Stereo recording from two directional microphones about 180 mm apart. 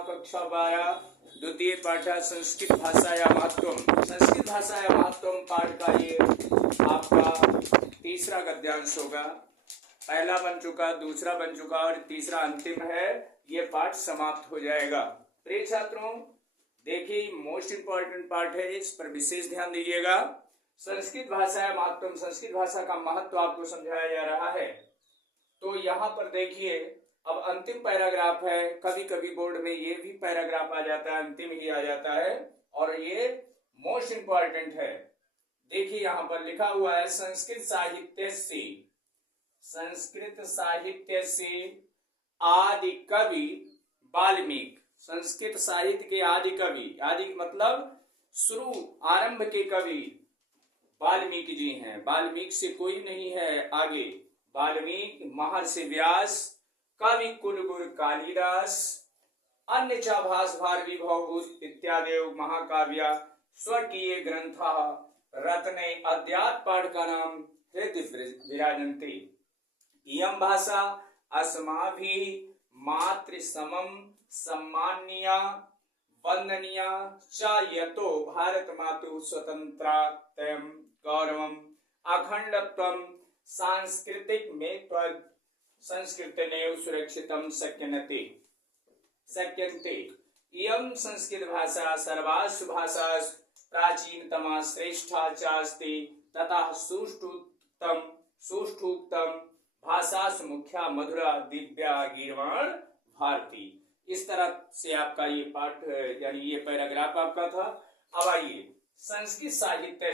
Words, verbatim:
कक्षा बारह द्वितीय पाठ संस्कृत भाषा या महत्व। संस्कृत भाषा या महत्व पाठ का ये आपका तीसरा गद्यांश होगा। पहला बन चुका, दूसरा बन चुका और तीसरा अंतिम है। ये पाठ समाप्त हो जाएगा। प्रिय छात्रों, देखिए मोस्ट इंपॉर्टेंट पाठ है, इस पर विशेष ध्यान दीजिएगा। संस्कृत भाषा या महत्व, संस्कृत भाषा का महत्व आपको समझाया जा रहा है। तो यहाँ पर देखिए, अब अंतिम पैराग्राफ है। कभी कभी बोर्ड में ये भी पैराग्राफ आ जाता है, अंतिम ही आ जाता है और ये मोस्ट इंपॉर्टेंट है। देखिए यहाँ पर लिखा हुआ है संस्कृत साहित्य से, संस्कृत साहित्य से आदि कवि वाल्मीकि। संस्कृत साहित्य के आदि कवि, आदि मतलब शुरू आरंभ के कवि वाल्मीकि जी हैं। वाल्मीकि से कोई नहीं है आगे। वाल्मीकि, महर्षि व्यास, कवि कुलगुरु कालिदास, अन्य च भास्भार विभवभूत इत्यादि महाकाव्य स्वकीय ग्रंथ रत्ने। अद्यात् पाठ का नाम हृदय विराजन्ते। इयं भाषा अस्माभिः मातृसमं सम्माननीया वंदनीया च यतो भारत मातुः स्वतंत्रतां गौरवम् अखंडत्वं सांस्कृतिक में त्वद् संस्कृतेनैव सुरक्षितं शक्यन्ते शक्यन्ते। इयं संस्कृत भाषा सर्वासु भाषासु प्राचीनतमा श्रेष्ठा चास्ति ततः सुष्ठुतम सुष्ठुक्तम भाषासु मुख्या मधुरा दिव्या गीर्वाण भारती। इस तरह से आपका ये पाठ यानी ये पैराग्राफ आपका था। अब आइए संस्कृत साहित्य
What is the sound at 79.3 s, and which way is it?
Speech, 20° right (ahead or behind).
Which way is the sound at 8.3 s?
15° left (ahead or behind).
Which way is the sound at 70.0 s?
20° right (ahead or behind).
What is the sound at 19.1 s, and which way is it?
A man's voice, 10° right (ahead or behind).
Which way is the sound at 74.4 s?
15° right (ahead or behind).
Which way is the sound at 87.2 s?
25° right (ahead or behind).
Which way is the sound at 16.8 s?
10° left (ahead or behind).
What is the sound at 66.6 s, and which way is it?
Speech, 30° right (ahead or behind).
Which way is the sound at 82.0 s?
5° right (ahead or behind).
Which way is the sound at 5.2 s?
5° left (ahead or behind).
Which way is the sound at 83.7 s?
15° right (ahead or behind).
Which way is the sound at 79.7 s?
10° right (ahead or behind).